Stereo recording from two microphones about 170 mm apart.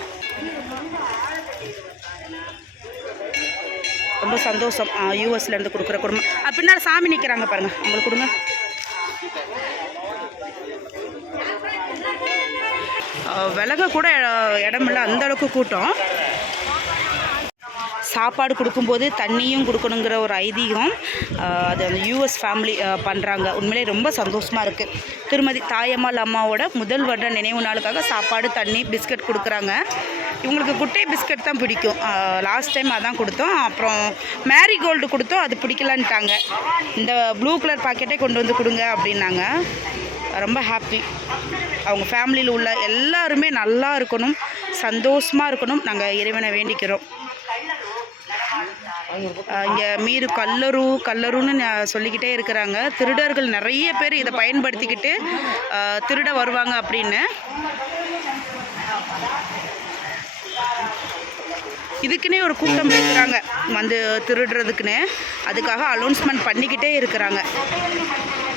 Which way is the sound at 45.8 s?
15° right (ahead or behind).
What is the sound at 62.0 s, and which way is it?
Speech, 10° right (ahead or behind).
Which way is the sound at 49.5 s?
15° right (ahead or behind).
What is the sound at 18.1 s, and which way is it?
Speech, 5° right (ahead or behind).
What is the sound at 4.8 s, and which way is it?
Speech, 15° right (ahead or behind).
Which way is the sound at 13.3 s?
5° right (ahead or behind).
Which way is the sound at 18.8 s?
15° right (ahead or behind).